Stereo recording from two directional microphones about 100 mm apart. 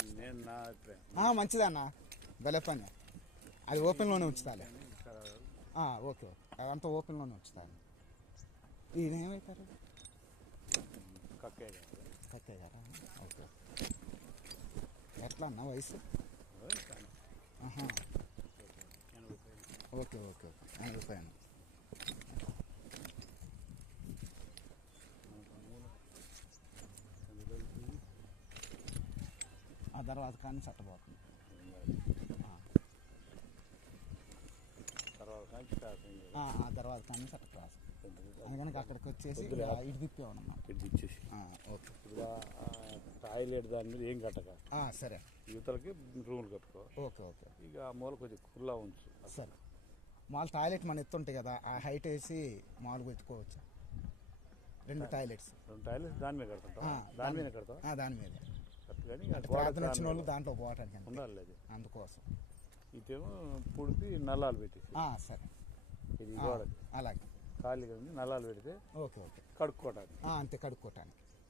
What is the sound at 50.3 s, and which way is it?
Speech, 90° left.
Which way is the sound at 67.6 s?
25° left (ahead or behind).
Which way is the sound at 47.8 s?
15° left (ahead or behind).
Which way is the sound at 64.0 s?
35° left (ahead or behind).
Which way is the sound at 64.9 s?
90° left.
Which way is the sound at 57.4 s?
50° left (ahead or behind).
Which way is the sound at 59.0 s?
30° left (ahead or behind).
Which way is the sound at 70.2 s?
90° left.